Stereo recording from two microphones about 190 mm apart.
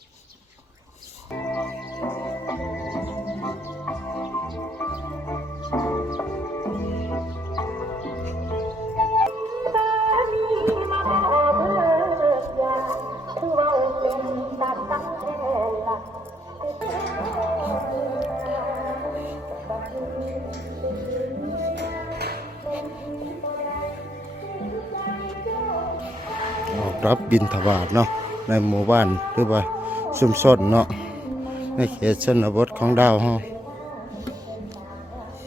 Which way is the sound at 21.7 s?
60° right (ahead or behind).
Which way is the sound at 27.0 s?
10° right (ahead or behind).